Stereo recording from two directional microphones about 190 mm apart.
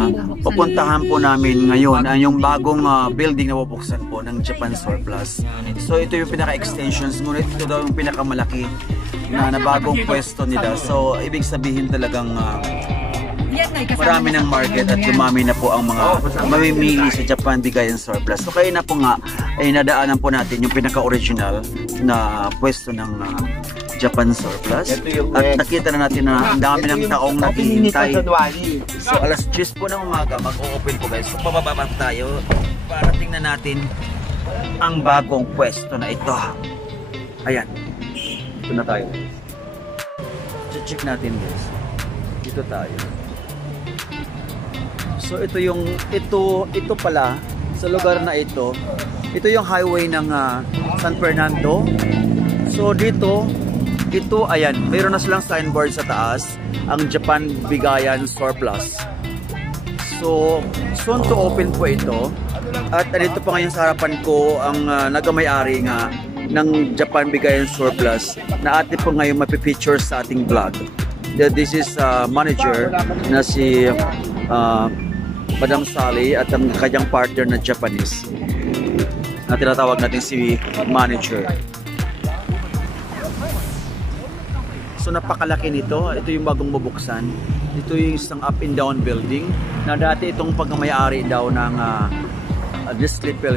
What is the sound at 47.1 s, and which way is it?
Speech, 20° right (ahead or behind).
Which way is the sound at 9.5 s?
5° left (ahead or behind).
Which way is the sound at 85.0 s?
5° left (ahead or behind).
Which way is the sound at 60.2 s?
5° right (ahead or behind).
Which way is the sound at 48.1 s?
20° right (ahead or behind).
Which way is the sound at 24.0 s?
Centre (ahead or behind).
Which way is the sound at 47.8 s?
Centre (ahead or behind).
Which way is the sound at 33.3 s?
Centre (ahead or behind).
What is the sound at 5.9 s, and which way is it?
Speech, centre (ahead or behind).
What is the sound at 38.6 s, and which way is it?
Speech, 5° right (ahead or behind).